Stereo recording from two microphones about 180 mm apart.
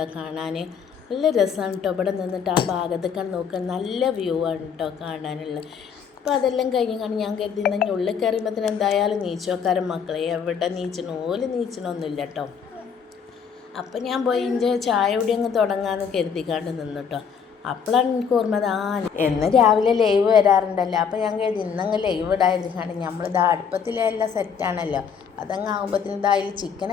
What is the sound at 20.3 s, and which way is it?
A woman's voice, 20° right (ahead or behind).